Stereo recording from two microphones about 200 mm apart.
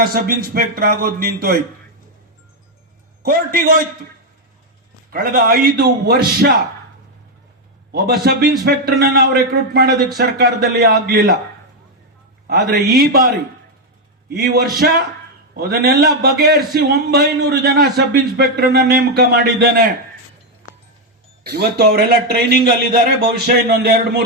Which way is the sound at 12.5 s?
50° right (ahead or behind).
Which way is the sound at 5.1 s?
50° right (ahead or behind).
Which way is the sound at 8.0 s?
50° right (ahead or behind).